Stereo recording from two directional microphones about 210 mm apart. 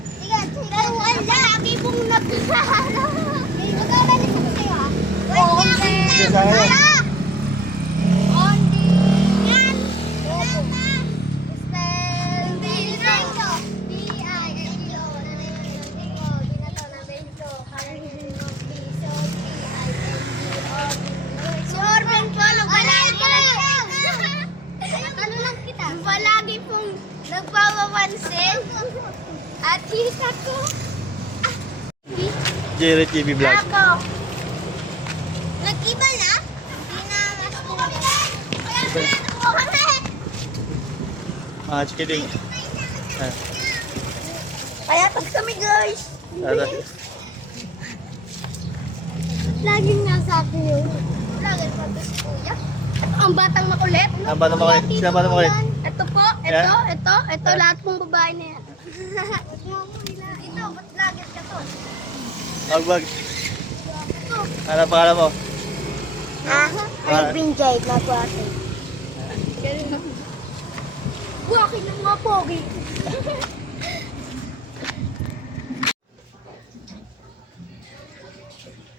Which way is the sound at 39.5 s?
10° right (ahead or behind).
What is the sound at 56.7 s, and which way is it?
A woman's voice, 50° right (ahead or behind).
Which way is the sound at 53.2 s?
35° right (ahead or behind).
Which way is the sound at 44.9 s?
15° right (ahead or behind).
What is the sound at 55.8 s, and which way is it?
Vehicle, 50° right (ahead or behind).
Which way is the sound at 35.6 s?
45° right (ahead or behind).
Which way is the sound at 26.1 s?
55° left (ahead or behind).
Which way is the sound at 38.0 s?
10° left (ahead or behind).